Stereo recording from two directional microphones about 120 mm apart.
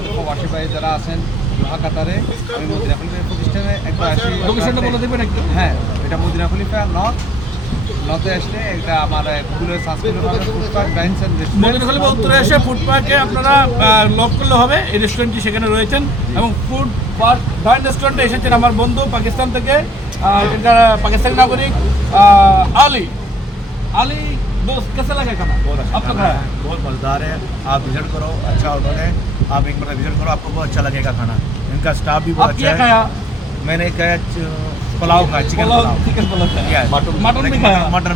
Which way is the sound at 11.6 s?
15° right (ahead or behind).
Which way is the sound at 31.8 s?
15° right (ahead or behind).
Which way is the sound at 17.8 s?
15° right (ahead or behind).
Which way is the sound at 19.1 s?
20° right (ahead or behind).